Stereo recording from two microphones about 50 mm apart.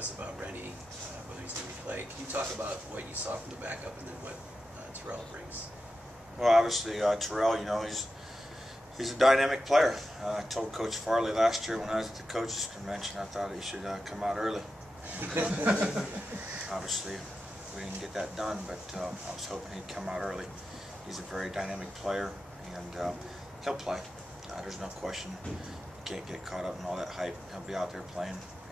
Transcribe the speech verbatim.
It's about Rennie, uh, whether he's going to play. Can you talk about what you saw from the backup and then what uh, Terrell brings? Well, obviously uh, Terrell, you know, he's he's a dynamic player. Uh, I told Coach Farley last year when I was at the coaches convention, I thought he should uh, come out early. Obviously, we didn't get that done, but uh, I was hoping he'd come out early. He's a very dynamic player, and uh, he'll play. Uh, there's no question. You can't get caught up in all that hype. He'll be out there playing.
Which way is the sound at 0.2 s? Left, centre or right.
Right.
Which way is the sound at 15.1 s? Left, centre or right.
Right.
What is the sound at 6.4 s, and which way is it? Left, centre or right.
Speech, centre.